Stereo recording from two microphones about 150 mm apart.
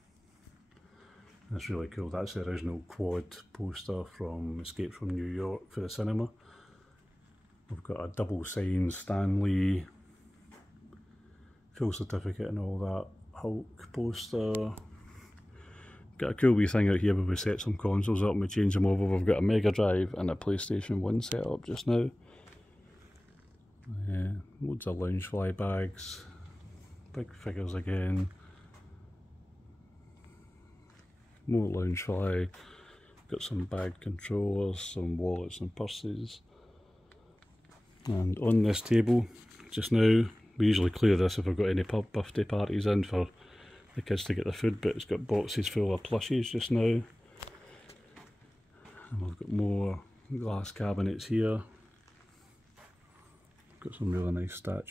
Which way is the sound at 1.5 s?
Centre (ahead or behind).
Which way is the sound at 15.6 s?
5° left (ahead or behind).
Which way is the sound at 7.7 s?
10° left (ahead or behind).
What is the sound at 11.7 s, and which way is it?
Speech, 5° left (ahead or behind).